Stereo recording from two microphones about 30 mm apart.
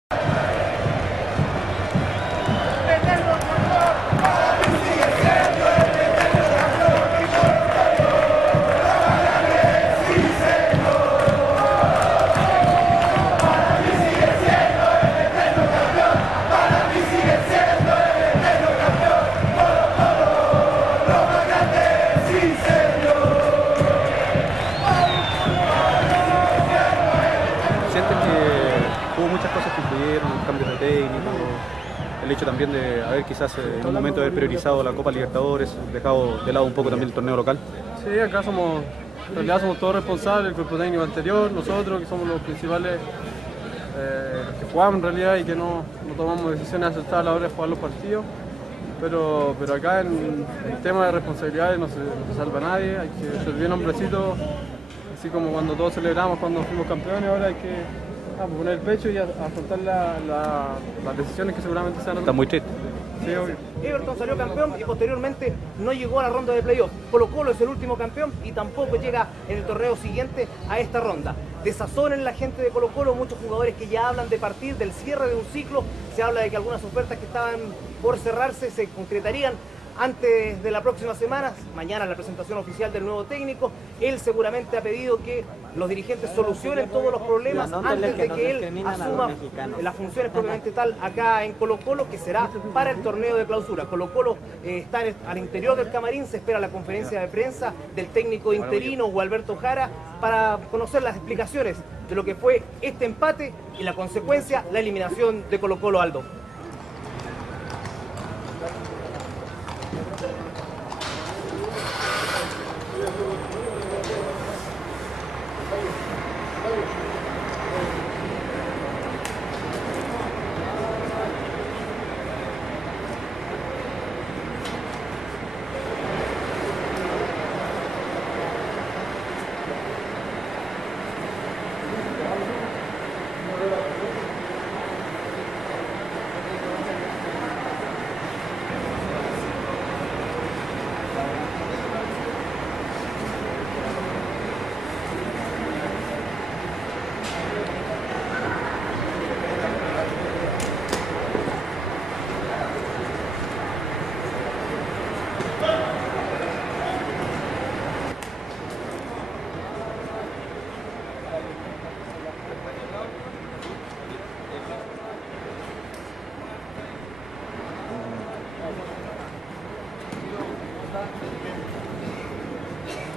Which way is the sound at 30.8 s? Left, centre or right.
Centre.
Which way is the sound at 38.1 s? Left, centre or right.
Centre.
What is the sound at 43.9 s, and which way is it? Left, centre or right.
Speech, centre.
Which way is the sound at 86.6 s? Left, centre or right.
Centre.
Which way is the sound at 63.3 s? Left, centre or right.
Centre.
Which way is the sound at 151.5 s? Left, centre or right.
Centre.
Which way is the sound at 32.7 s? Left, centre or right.
Centre.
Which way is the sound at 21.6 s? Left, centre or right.
Centre.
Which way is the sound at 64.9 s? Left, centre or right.
Centre.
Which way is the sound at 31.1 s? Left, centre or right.
Centre.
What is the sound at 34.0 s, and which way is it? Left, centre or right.
Speech, right.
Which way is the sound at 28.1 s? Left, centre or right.
Centre.